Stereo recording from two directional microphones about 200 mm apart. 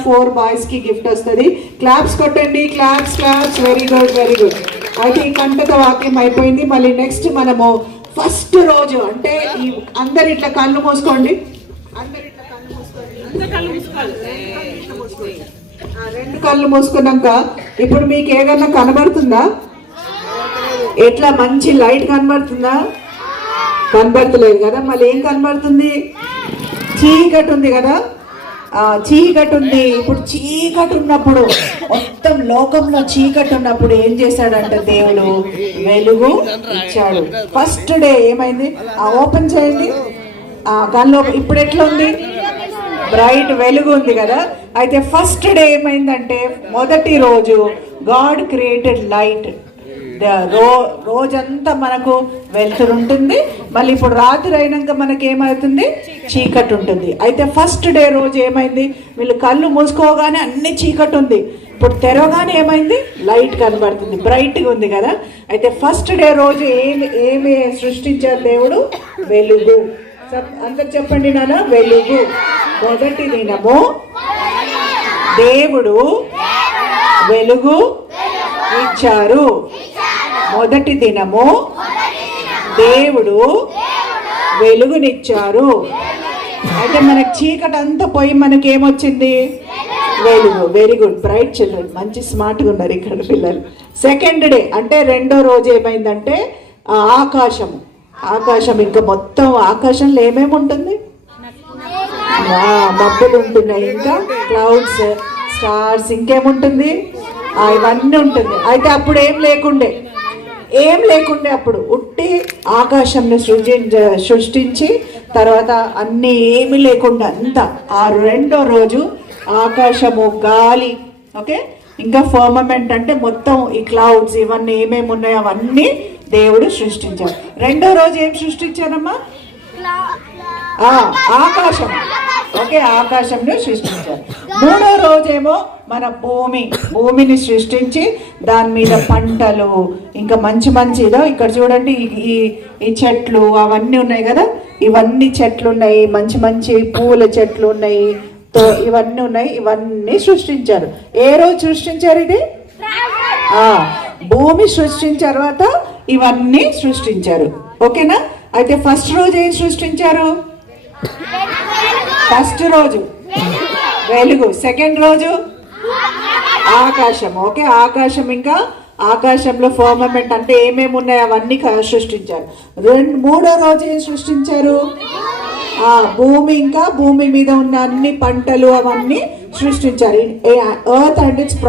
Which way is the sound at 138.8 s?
30° left (ahead or behind).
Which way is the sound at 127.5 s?
35° right (ahead or behind).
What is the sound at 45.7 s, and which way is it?
A woman's voice, 40° right (ahead or behind).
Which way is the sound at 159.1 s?
40° right (ahead or behind).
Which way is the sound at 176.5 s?
25° right (ahead or behind).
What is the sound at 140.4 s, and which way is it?
A woman's voice, 30° right (ahead or behind).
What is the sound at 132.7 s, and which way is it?
A man's voice, 40° right (ahead or behind).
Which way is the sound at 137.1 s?
30° right (ahead or behind).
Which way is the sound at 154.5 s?
20° right (ahead or behind).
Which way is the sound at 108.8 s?
20° right (ahead or behind).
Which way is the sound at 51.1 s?
30° right (ahead or behind).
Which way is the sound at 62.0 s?
30° right (ahead or behind).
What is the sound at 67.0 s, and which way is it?
Speech, 40° left (ahead or behind).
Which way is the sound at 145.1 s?
30° right (ahead or behind).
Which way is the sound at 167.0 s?
35° right (ahead or behind).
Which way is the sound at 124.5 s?
30° right (ahead or behind).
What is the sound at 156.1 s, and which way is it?
A woman's voice, 45° right (ahead or behind).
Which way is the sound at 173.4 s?
20° right (ahead or behind).